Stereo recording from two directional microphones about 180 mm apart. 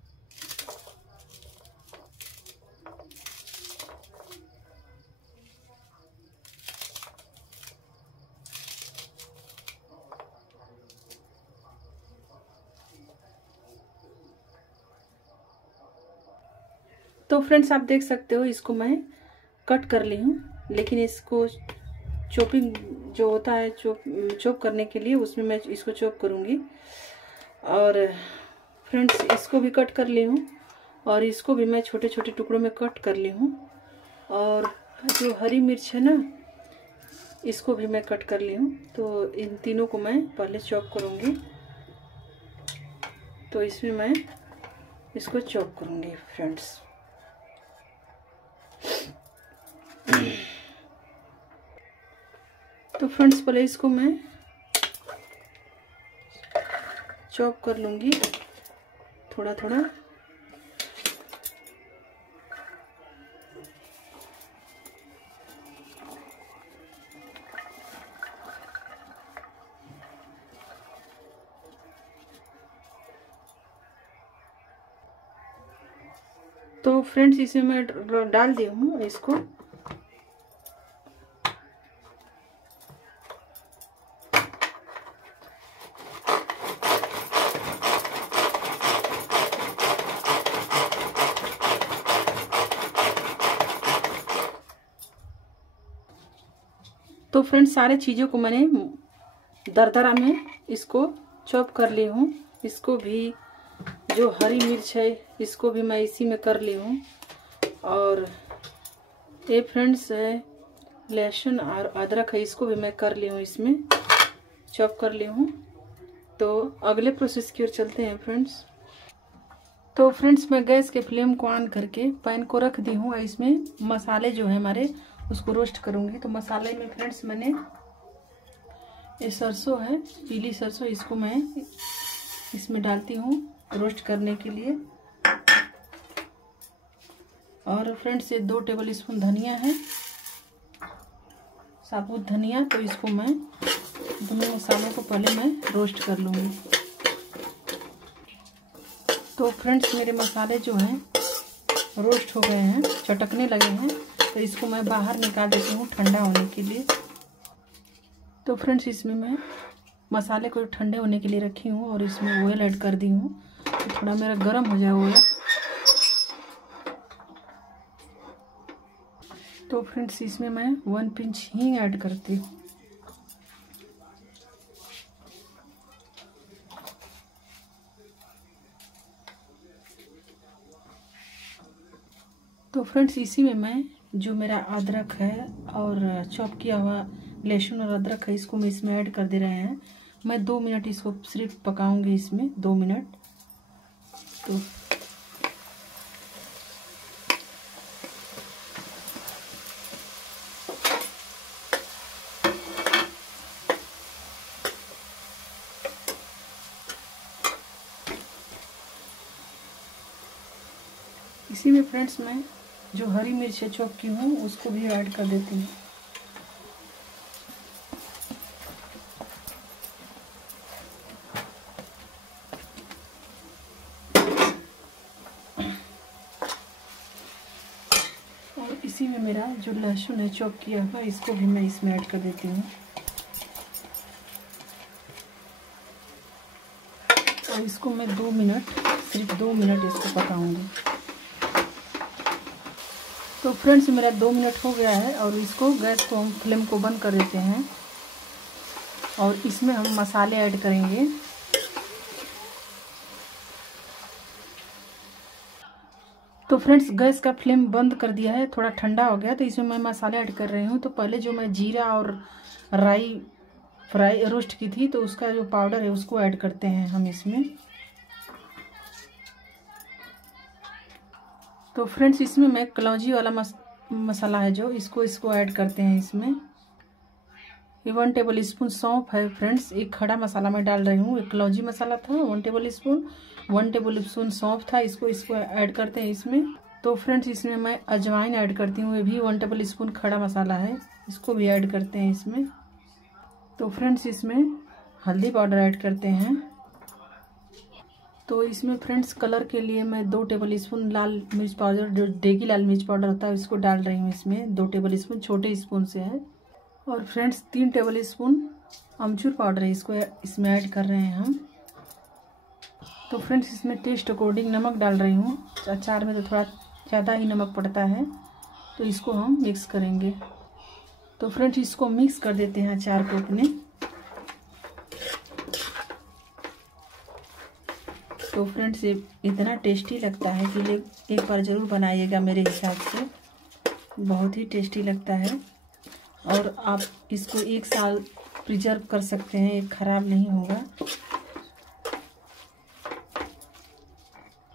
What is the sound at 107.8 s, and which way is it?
Speech, 30° right (ahead or behind).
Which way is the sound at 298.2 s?
20° right (ahead or behind).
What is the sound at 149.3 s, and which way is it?
Speech, 30° right (ahead or behind).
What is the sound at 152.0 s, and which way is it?
Stir, 35° right (ahead or behind).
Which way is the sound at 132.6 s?
30° right (ahead or behind).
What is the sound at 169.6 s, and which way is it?
Speech, 15° right (ahead or behind).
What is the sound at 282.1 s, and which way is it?
Speech, 35° right (ahead or behind).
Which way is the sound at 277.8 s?
20° right (ahead or behind).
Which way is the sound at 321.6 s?
25° right (ahead or behind).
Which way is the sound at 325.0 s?
15° right (ahead or behind).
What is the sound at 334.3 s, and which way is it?
Speech, 40° right (ahead or behind).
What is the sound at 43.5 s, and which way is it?
Speech, 40° right (ahead or behind).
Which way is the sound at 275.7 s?
25° right (ahead or behind).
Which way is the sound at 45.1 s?
35° right (ahead or behind).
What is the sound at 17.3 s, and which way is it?
Speech, 35° right (ahead or behind).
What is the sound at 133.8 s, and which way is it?
Speech, 40° right (ahead or behind).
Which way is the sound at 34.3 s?
40° right (ahead or behind).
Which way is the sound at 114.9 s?
25° right (ahead or behind).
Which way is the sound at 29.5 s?
40° right (ahead or behind).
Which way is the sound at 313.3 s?
15° right (ahead or behind).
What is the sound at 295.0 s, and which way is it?
Speech, 20° right (ahead or behind).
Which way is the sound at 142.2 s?
35° right (ahead or behind).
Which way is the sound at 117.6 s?
35° right (ahead or behind).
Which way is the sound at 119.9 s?
20° right (ahead or behind).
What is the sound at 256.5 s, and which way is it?
Speech, 20° right (ahead or behind).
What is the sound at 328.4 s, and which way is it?
Speech, 30° right (ahead or behind).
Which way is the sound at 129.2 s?
30° right (ahead or behind).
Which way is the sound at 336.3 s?
30° right (ahead or behind).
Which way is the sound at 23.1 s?
25° right (ahead or behind).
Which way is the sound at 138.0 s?
30° right (ahead or behind).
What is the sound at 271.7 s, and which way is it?
Speech, 15° right (ahead or behind).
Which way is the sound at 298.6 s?
20° right (ahead or behind).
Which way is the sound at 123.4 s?
35° right (ahead or behind).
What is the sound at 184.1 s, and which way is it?
Speech, 35° right (ahead or behind).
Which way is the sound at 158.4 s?
20° right (ahead or behind).